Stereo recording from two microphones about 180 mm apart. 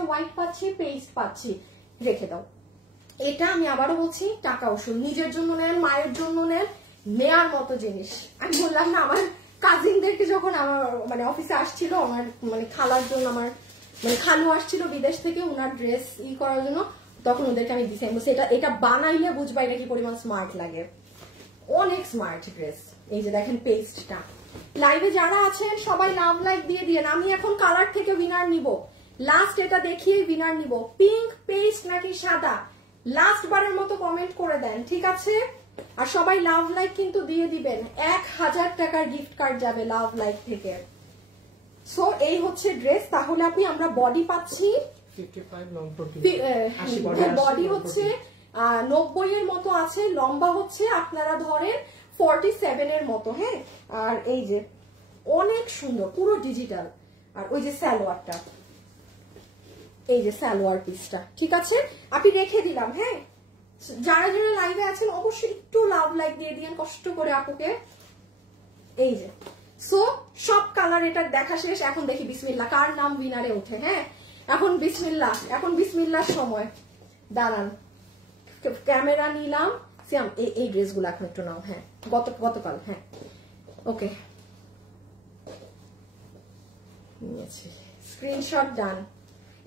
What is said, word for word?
White পাচ্ছি, paste পাচ্ছি, রেখে দাও। এটা আমি আবারও বলছি টাকা ওষুধ, নিজের জন্য নেন, মায়ের জন্য নেন, নেয়ার মতো জিনিস। আমি বললাম না আমার কাজিনদেরকে যখন আমার মানে অফিসে আসছিল, আমার মানে খালার জন্য, আমার মানে খালু আসছিল বিদেশ থেকে ওনার ড্রেস ই করার জন্য, তখন ওদেরকে আমি দিচ্ছি, আমি বলছি এটা এটা বানাইলে বুঝবা এটা কি পরিমাণ স্মার্ট লাগে, অনেক স্মার্ট ড্রেস। এই যে দেখেন পেস্টটা। লাইভে যারা আছেন সবাই লাভ লাইক দিয়ে দিয়ে, আমি এখন কালার থেকে উইনার নিব, লাস্ট এটা দেখিয়ে উইনার নিব। পিঙ্ক পেস্ট নাকি সাদা, লাস্ট বারের মতো কমেন্ট করে দেন, ঠিক আছে? আর সবাই লাভ লাইক কিন্তু দিয়ে দিবেন, এক হাজার টাকার গিফট কার্ড যাবে লাভ লাইক থেকে। সো এই হচ্ছে ড্রেস। তাহলে আপনি আমরা বডি পাচ্ছি বডি হচ্ছে নব্বই এর মতো আছে, লম্বা হচ্ছে আপনারা ধরেন ফর্টি সেভেন এর মতো, হ্যাঁ। আর এই যে অনেক সুন্দর পুরো ডিজিটাল, আর ওই যে সালোয়ারটা, এই যে সালোয়ার পিসটা, ঠিক আছে? আপনি রেখে দিলাম, হ্যাঁ। যারা যারা লাইভে আছেন অবশ্যই একটু লাভ লাইক দিয়ে দিন কষ্ট করে আপুকে। এই যে সো সব কালার এটা দেখা শেষ, এখন দেখি বিসমিল্লাহ কার নাম উইনারে ওঠে। হ্যাঁ এখন বিসমিল্লাহ, এখন বিসমিল্লাহর সময়। দাঁড়ান ক্যামেরা নিলাম, সিয়াম এই ড্রেসগুলো এখন একটু নাও। হ্যাঁ গত গতকাল হ্যাঁ ওকে নিয়েছি, স্ক্রিনশট ডান।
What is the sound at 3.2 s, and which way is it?
A woman's voice, 20° left (ahead or behind).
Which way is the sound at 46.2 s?
20° left (ahead or behind).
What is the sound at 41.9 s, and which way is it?
A woman's voice, 20° left (ahead or behind).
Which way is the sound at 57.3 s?
15° left (ahead or behind).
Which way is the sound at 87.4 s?
20° left (ahead or behind).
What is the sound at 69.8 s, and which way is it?
A woman's voice, 15° left (ahead or behind).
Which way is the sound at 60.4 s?
20° left (ahead or behind).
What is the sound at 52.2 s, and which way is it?
A woman's voice, 20° left (ahead or behind).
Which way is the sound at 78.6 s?
20° left (ahead or behind).